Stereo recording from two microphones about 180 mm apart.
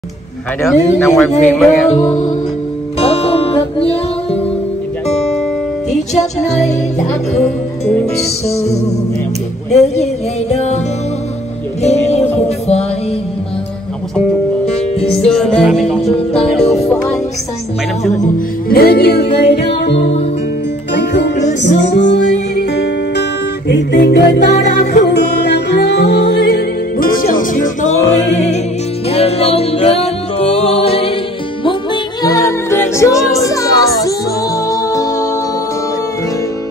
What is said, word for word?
Hai đứa đang quay phim đó nghe. Không gặp nhau thì chắc nay đã không u sầu. Nếu như ngày đó nếu không phải mà thì giờ này ta đâu phải xa nhau. Nếu như ngày đó anh không lừa dối thì tình đôi ta đã không lạc lối. Bước trong chiều tối nghe lòng đơn côi một mình em về chốn xa xôi.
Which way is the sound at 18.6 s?
60° left (ahead or behind).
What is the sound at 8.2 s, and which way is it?
Music, 35° left (ahead or behind).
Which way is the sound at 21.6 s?
75° left (ahead or behind).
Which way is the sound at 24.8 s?
65° left (ahead or behind).